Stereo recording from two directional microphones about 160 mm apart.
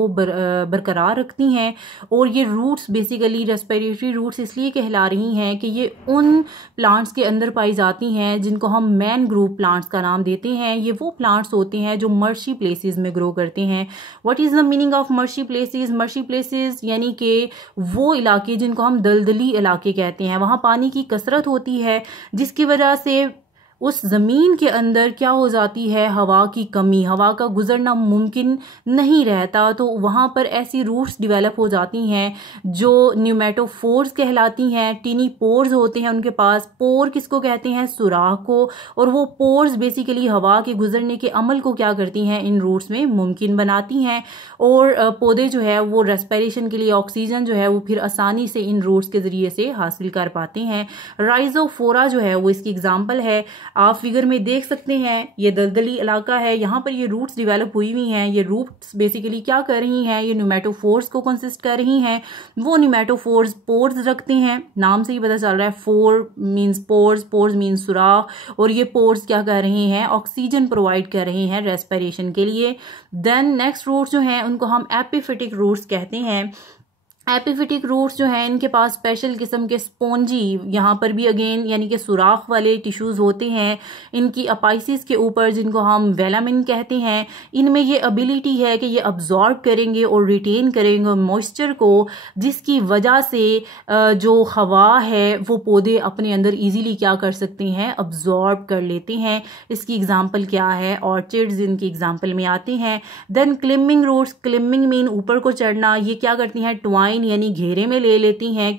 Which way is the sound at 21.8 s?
30° right (ahead or behind).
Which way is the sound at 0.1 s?
25° right (ahead or behind).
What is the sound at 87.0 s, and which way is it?
Speech, 25° right (ahead or behind).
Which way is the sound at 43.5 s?
30° right (ahead or behind).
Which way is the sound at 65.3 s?
30° right (ahead or behind).